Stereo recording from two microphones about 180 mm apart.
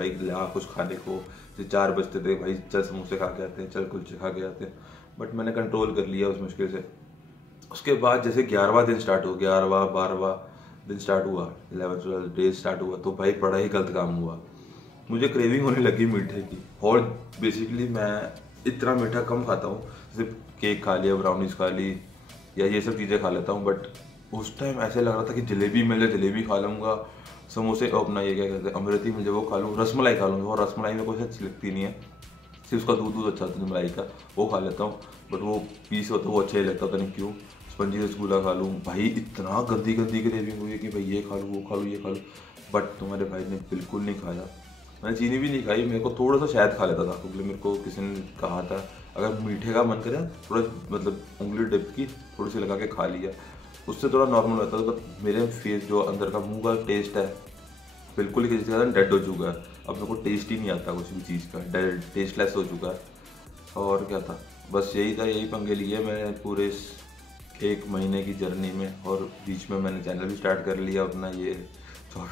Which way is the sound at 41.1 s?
5° left (ahead or behind).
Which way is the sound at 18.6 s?
5° left (ahead or behind).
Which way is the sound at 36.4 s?
20° left (ahead or behind).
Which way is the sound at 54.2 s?
Centre (ahead or behind).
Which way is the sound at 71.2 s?
Centre (ahead or behind).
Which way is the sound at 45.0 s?
5° left (ahead or behind).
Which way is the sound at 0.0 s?
10° left (ahead or behind).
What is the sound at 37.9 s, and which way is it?
Speech, 10° left (ahead or behind).